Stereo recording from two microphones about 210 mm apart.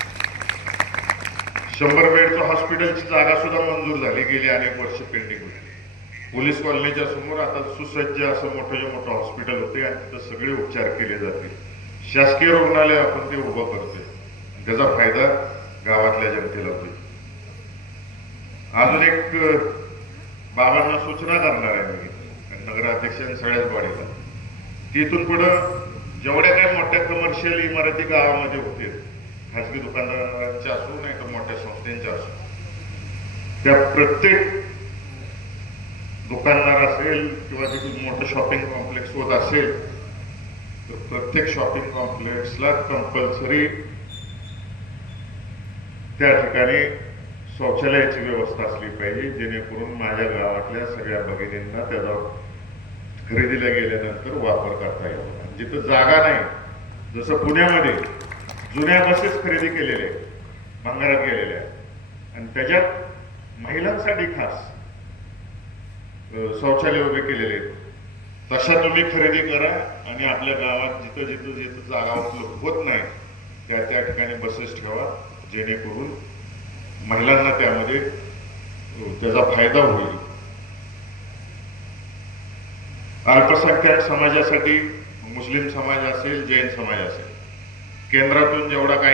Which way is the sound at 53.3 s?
40° left (ahead or behind).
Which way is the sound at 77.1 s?
35° left (ahead or behind).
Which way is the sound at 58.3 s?
40° left (ahead or behind).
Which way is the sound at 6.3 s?
35° left (ahead or behind).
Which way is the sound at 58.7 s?
40° left (ahead or behind).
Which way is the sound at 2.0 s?
35° left (ahead or behind).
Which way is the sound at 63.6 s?
40° left (ahead or behind).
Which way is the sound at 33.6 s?
35° left (ahead or behind).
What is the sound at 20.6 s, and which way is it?
A man's voice, 40° left (ahead or behind).